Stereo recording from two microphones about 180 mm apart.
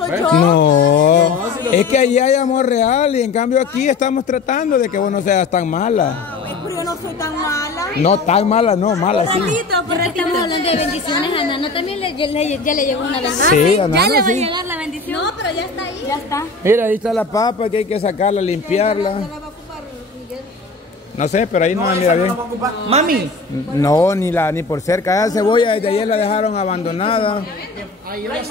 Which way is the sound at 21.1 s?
40° left (ahead or behind).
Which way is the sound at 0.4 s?
65° left (ahead or behind).